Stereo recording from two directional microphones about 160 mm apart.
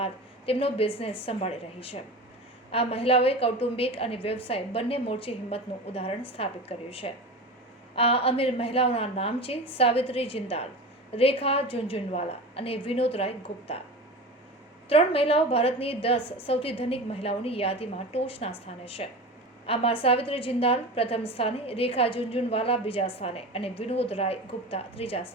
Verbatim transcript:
બાદ તેમનો બિઝનેસ સંભાળી રહી છે। આ મહિલાઓએ કૌટુંબિક અને વ્યવસાય બંને મોરચે હિંમતનું ઉદાહરણ સ્થાપિત કર્યું છે। આ અમીર મહિલાઓના નામ છે સાવિત્રી જિંદાલ, રેખા ઝુંઝુનવાલા અને વિનોદ રાય ગુપ્તા। ત્રણ મહિલાઓ ભારતની દસ સૌથી ધનિક મહિલાઓની યાદીમાં ટોચના સ્થાને છે। આમાં સાવિત્રી જિંદાલ પ્રથમ સ્થાને, રેખા ઝુંઝુનવાલા બીજા સ્થાને અને વિનોદ રાય ગુપ્તા ત્રીજા સ્થાને।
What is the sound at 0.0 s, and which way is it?
A woman's voice, 35° left (ahead or behind).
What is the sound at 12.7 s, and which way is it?
A woman's voice, 35° left (ahead or behind).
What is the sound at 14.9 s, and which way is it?
A woman's voice, 35° left (ahead or behind).